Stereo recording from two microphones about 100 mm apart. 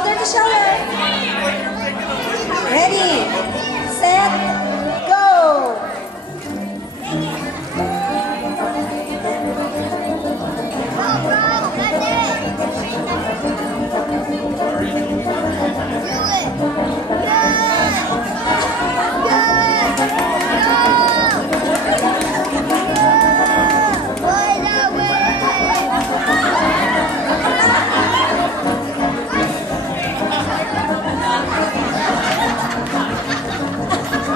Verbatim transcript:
Start the shower. Ready, set, go.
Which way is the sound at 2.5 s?
35° left (ahead or behind).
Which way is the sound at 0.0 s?
35° left (ahead or behind).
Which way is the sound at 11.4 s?
50° right (ahead or behind).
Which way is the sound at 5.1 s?
40° left (ahead or behind).